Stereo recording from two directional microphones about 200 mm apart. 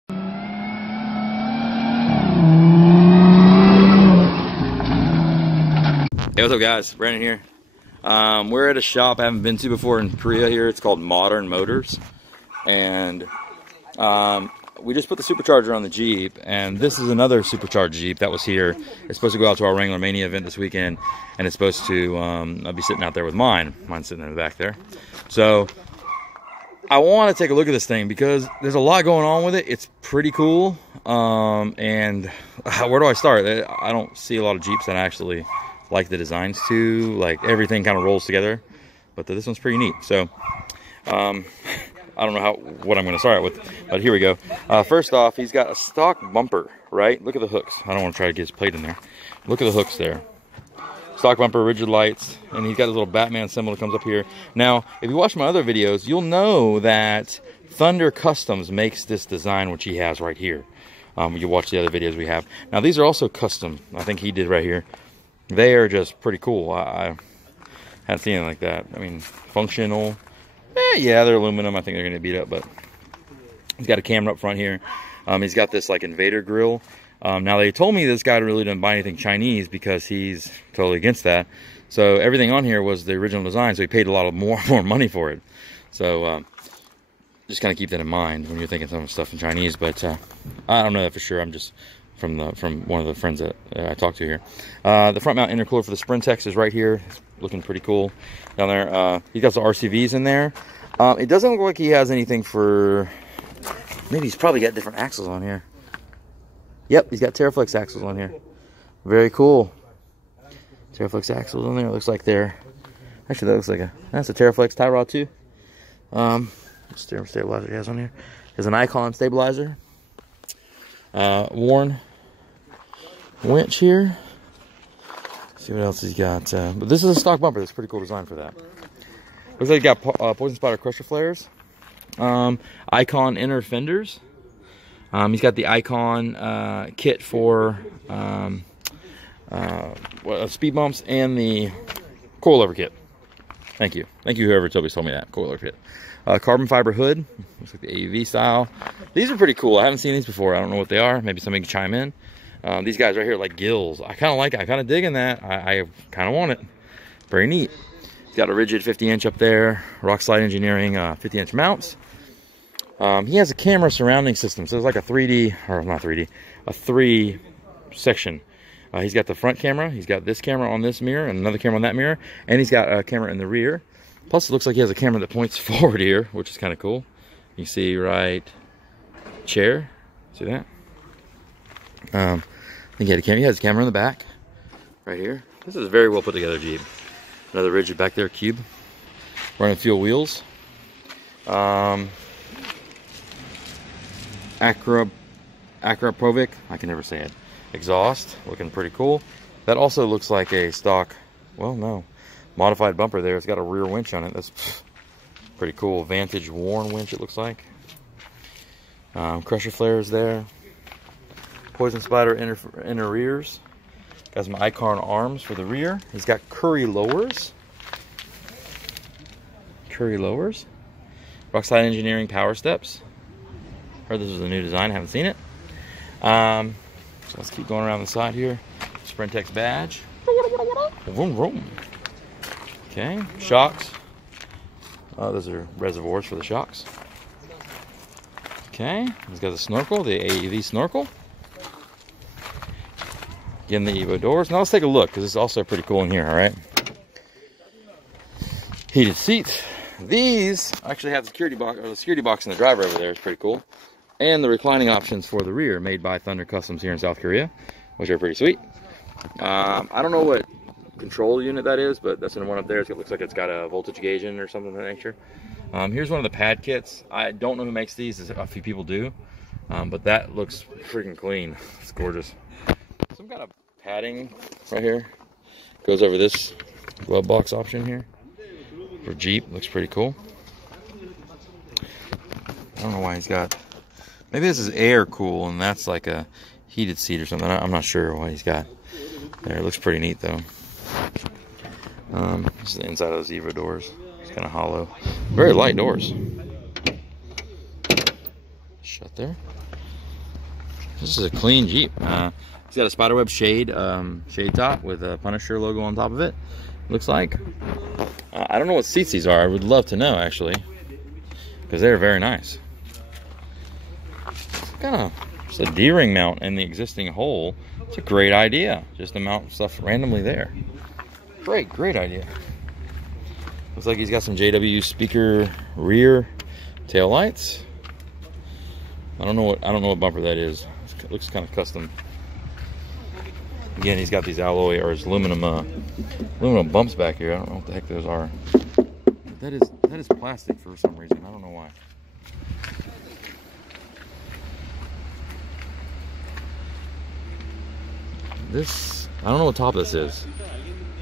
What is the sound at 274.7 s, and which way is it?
Speech, 20° right (ahead or behind).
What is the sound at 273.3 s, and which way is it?
Speech, 10° right (ahead or behind).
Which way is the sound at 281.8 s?
10° right (ahead or behind).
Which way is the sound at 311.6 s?
20° right (ahead or behind).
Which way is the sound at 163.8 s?
25° right (ahead or behind).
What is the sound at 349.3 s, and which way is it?
A man's voice, 30° right (ahead or behind).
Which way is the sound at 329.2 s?
30° right (ahead or behind).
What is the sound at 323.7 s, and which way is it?
Speech, 15° right (ahead or behind).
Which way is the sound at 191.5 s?
10° right (ahead or behind).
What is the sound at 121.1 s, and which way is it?
Speech, 30° right (ahead or behind).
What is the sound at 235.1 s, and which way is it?
Speech, 15° left (ahead or behind).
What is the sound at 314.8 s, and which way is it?
Speech, 20° right (ahead or behind).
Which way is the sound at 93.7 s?
25° right (ahead or behind).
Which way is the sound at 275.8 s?
30° right (ahead or behind).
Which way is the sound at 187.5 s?
10° right (ahead or behind).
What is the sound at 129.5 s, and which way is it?
Speech, 10° right (ahead or behind).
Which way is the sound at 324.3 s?
25° right (ahead or behind).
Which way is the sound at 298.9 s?
20° right (ahead or behind).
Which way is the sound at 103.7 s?
5° right (ahead or behind).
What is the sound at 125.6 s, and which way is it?
Speech, 30° right (ahead or behind).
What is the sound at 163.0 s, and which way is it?
Speech, 20° right (ahead or behind).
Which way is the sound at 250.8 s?
Centre (ahead or behind).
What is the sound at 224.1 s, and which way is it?
Speech, 10° right (ahead or behind).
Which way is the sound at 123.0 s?
30° right (ahead or behind).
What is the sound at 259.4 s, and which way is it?
Speech, 10° right (ahead or behind).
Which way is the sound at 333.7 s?
10° right (ahead or behind).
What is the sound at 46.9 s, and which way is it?
Speech, 5° right (ahead or behind).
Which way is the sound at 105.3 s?
10° right (ahead or behind).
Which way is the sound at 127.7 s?
15° right (ahead or behind).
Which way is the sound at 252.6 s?
20° right (ahead or behind).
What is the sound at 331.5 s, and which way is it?
Speech, 15° right (ahead or behind).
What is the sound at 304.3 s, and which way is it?
Speech, 15° right (ahead or behind).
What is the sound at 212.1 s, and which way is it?
Speech, 10° right (ahead or behind).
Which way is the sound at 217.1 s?
5° left (ahead or behind).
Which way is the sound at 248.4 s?
20° right (ahead or behind).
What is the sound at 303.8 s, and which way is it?
Speech, 20° right (ahead or behind).